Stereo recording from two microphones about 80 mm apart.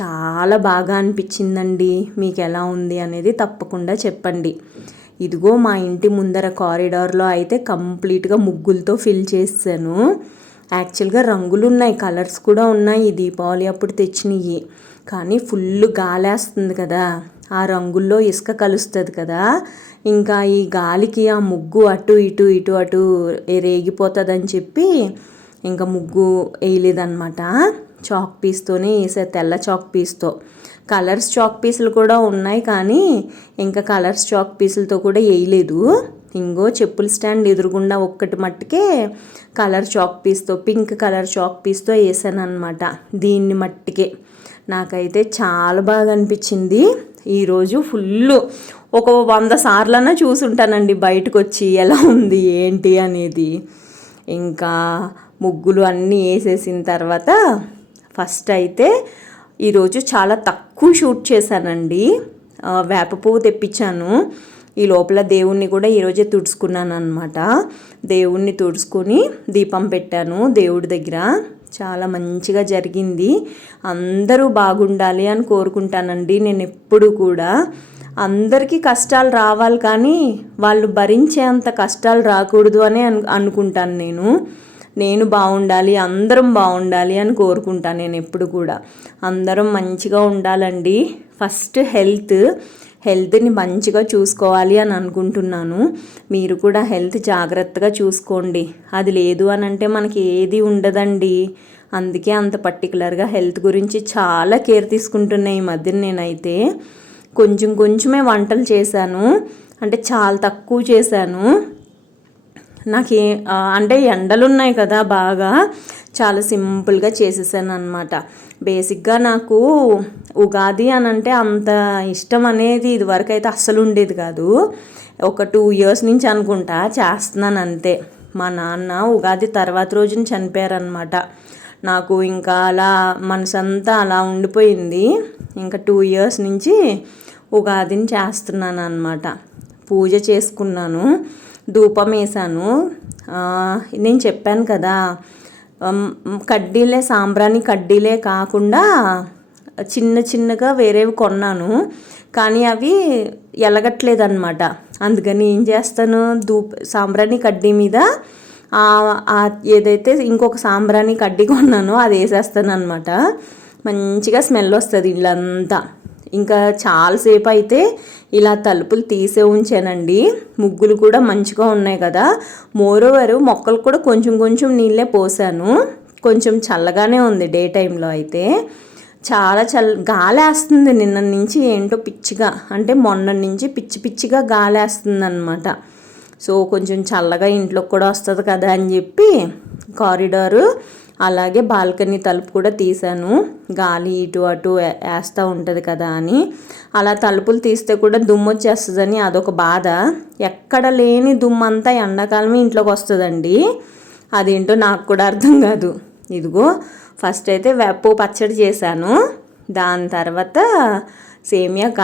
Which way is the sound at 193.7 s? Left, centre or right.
Left.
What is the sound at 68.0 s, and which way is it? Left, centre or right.
A woman's voice, left.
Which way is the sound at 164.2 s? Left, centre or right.
Left.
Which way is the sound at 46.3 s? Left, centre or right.
Left.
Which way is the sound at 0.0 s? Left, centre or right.
Left.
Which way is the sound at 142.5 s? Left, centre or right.
Centre.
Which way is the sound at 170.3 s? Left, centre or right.
Left.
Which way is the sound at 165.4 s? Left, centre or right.
Left.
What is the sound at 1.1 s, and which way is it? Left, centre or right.
A woman's voice, left.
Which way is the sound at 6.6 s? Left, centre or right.
Left.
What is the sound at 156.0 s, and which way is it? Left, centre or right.
A woman's voice, left.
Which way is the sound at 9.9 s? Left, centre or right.
Left.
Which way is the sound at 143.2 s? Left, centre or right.
Left.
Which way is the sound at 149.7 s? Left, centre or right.
Left.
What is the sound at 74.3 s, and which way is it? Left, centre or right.
A woman's voice, left.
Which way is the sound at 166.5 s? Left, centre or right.
Left.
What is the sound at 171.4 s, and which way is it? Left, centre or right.
A woman's voice, left.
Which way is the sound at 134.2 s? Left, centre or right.
Left.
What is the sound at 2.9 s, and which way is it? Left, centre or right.
A woman's voice, left.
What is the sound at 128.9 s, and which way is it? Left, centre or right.
Speech, left.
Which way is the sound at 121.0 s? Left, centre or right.
Left.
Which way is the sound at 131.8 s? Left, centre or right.
Left.